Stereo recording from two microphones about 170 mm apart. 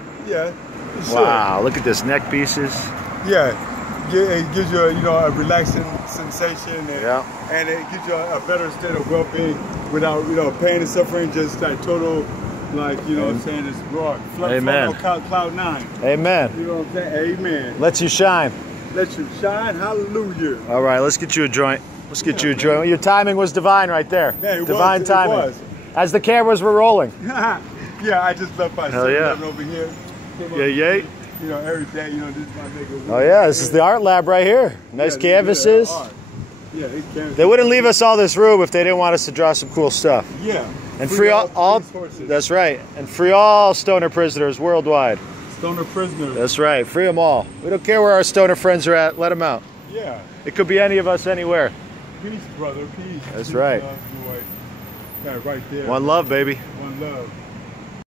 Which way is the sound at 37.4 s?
15° left (ahead or behind).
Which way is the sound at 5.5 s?
40° left (ahead or behind).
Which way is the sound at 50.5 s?
10° left (ahead or behind).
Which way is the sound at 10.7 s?
55° left (ahead or behind).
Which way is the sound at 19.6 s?
25° left (ahead or behind).